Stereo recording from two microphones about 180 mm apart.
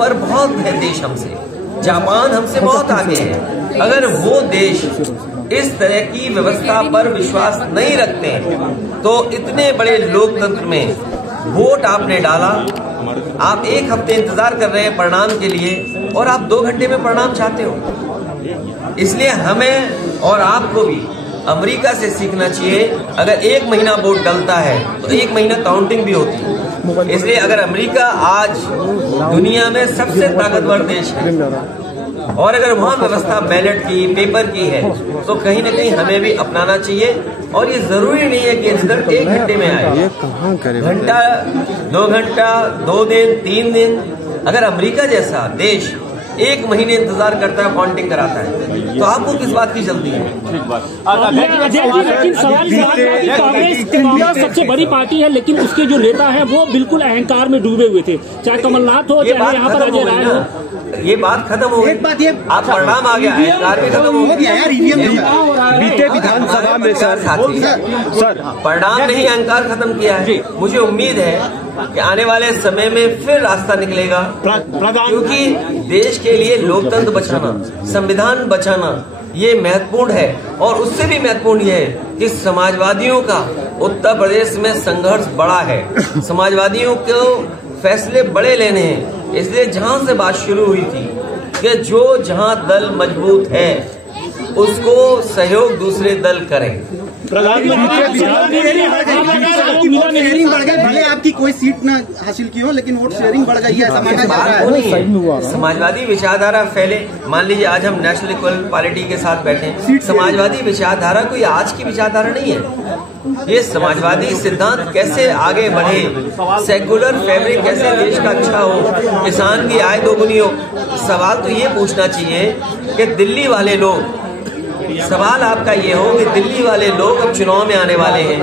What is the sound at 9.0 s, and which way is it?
A man's voice, centre (ahead or behind).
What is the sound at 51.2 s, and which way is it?
Speech, 35° right (ahead or behind).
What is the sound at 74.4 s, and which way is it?
Speech, 45° left (ahead or behind).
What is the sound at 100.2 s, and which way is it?
A man's voice, 80° right.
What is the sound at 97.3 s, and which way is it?
A man's voice, 40° left (ahead or behind).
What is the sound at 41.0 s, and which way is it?
A man's voice, 10° right (ahead or behind).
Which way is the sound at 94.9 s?
Centre (ahead or behind).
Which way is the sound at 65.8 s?
65° left (ahead or behind).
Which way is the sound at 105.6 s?
15° right (ahead or behind).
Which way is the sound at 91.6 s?
5° right (ahead or behind).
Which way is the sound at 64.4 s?
80° right.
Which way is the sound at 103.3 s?
80° right.